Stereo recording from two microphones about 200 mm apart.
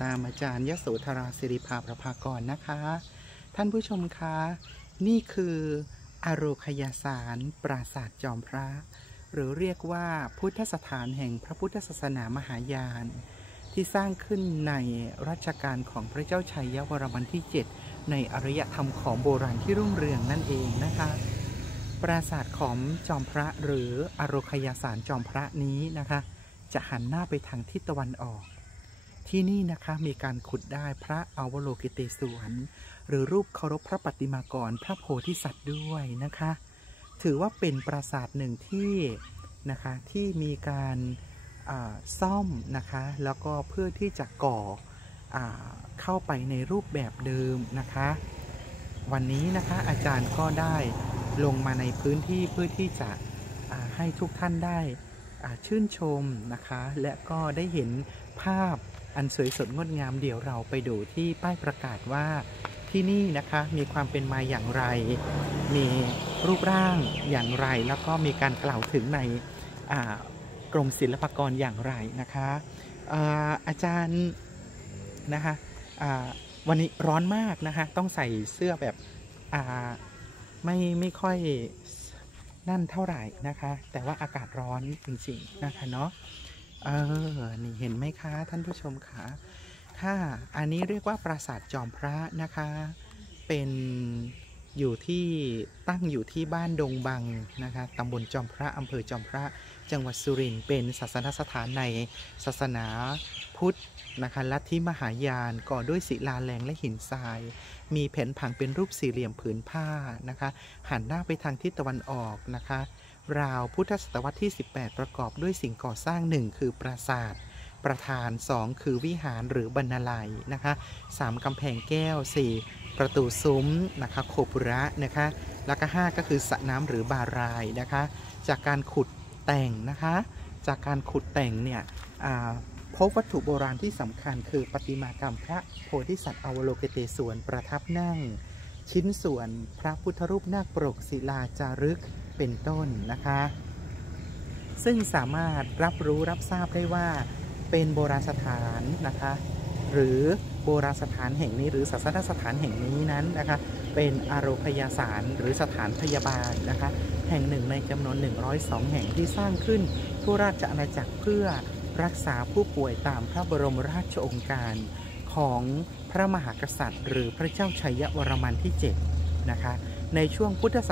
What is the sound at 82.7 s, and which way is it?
Speech, 5° right (ahead or behind).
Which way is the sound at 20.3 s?
25° right (ahead or behind).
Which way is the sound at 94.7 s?
5° right (ahead or behind).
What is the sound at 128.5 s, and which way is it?
Speech, centre (ahead or behind).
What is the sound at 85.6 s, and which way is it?
Speech, 5° right (ahead or behind).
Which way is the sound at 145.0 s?
10° right (ahead or behind).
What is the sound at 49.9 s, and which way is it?
Speech, 5° right (ahead or behind).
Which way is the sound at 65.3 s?
10° left (ahead or behind).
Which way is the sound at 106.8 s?
Centre (ahead or behind).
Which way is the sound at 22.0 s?
5° right (ahead or behind).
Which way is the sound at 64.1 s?
5° right (ahead or behind).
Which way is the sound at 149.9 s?
15° right (ahead or behind).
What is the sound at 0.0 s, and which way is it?
Speech, 5° right (ahead or behind).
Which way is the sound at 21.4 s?
50° right (ahead or behind).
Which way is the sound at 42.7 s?
15° right (ahead or behind).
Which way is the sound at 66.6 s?
10° right (ahead or behind).